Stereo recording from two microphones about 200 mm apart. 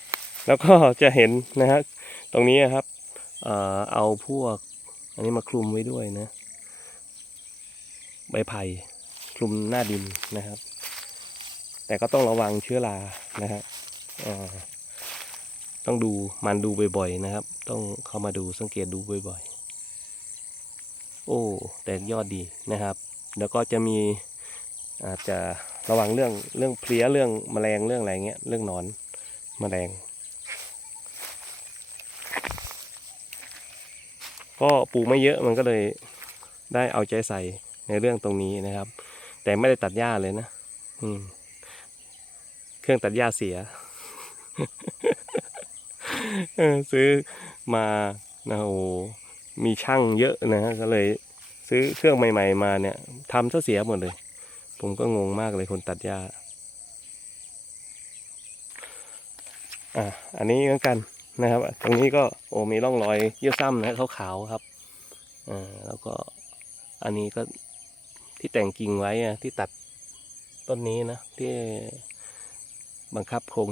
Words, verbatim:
แล้วก็จะเห็นนะฮะตรงนี้ครับเอาพวกอันนี้มาคลุมไว้ด้วยนะใบไผ่คลุมหน้าดินนะครับแต่ก็ต้องระวังเชื้อรานะฮะต้องดูมันดูบ่อยๆนะครับต้องเข้ามาดูสังเกตดูบ่อยๆโอ้แต่ยอดดีนะครับแล้วก็จะมีอาจจะระวังเรื่องเรื่องเพลี้ยเรื่องแมลงเรื่องอะไรเงี้ยเรื่องหนอนแมลงก็ปลูกไม่เยอะมันก็เลยได้เอาใจใส่ในเรื่องตรงนี้นะครับแต่ไม่ได้ตัดหญ้าเลยนะอืมเครื่องตัดหญ้าเสีย ซื้อมานะโอ้มีช่างเยอะนะก็เลยซื้อเครื่องใหม่ๆมาเนี่ยทำซะเสียหมดเลยผมก็งงมากเลยคนตัดหญ้าอ่ะอันนี้เหมือนกันนะครับตรงนี้ก็โอ้มีร่องรอยเยื่อซ้ำนะขาวๆครับอ่าแล้วก็อันนี้ก็ที่แต่งกิ่งไว้อะที่ตัดต้นนี้นะที่บังคับโครง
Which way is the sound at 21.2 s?
Centre (ahead or behind).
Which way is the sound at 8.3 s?
5° left (ahead or behind).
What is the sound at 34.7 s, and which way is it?
Speech, 5° left (ahead or behind).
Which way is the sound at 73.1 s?
Centre (ahead or behind).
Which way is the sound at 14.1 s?
10° right (ahead or behind).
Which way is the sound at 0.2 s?
Centre (ahead or behind).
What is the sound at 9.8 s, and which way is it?
Speech, 5° right (ahead or behind).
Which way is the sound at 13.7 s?
20° right (ahead or behind).